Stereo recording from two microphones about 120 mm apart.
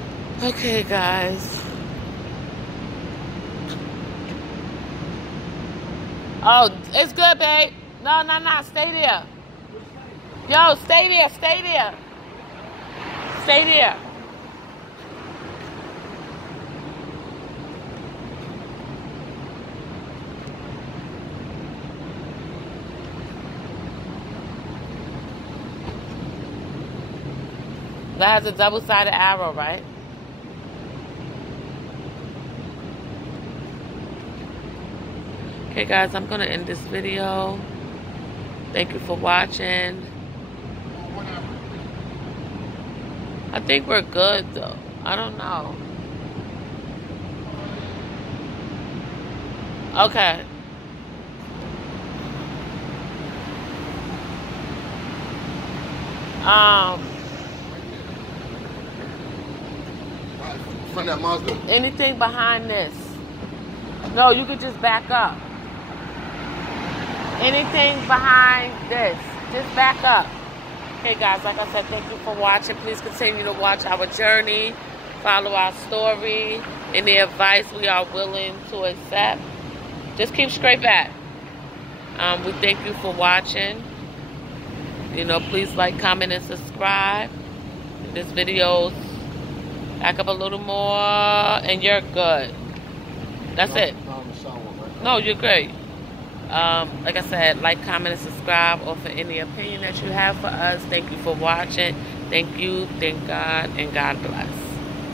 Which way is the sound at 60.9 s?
10° left (ahead or behind).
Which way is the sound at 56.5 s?
25° left (ahead or behind).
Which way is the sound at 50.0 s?
15° left (ahead or behind).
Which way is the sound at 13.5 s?
20° left (ahead or behind).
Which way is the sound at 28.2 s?
35° left (ahead or behind).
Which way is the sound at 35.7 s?
10° left (ahead or behind).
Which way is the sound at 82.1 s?
10° left (ahead or behind).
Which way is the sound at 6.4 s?
25° left (ahead or behind).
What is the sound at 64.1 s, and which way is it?
Speech, 25° left (ahead or behind).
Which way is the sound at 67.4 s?
15° right (ahead or behind).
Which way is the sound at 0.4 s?
15° left (ahead or behind).